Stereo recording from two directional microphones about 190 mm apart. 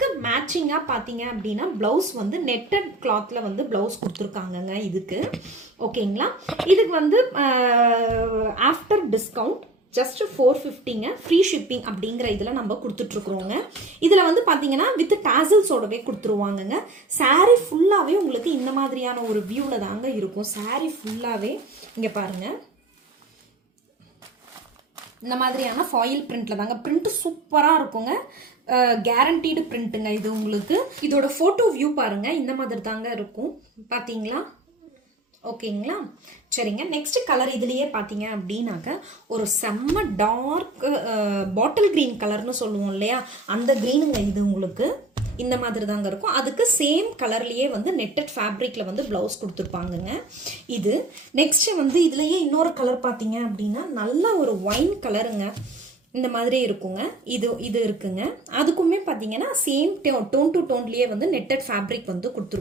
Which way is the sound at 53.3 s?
45° right (ahead or behind).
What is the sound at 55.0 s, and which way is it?
A woman's voice, 40° right (ahead or behind).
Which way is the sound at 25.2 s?
50° right (ahead or behind).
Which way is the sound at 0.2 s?
40° right (ahead or behind).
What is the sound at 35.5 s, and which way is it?
A woman's voice, 40° right (ahead or behind).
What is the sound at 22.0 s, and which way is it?
A woman's voice, 50° right (ahead or behind).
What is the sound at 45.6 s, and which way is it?
A woman's voice, 40° right (ahead or behind).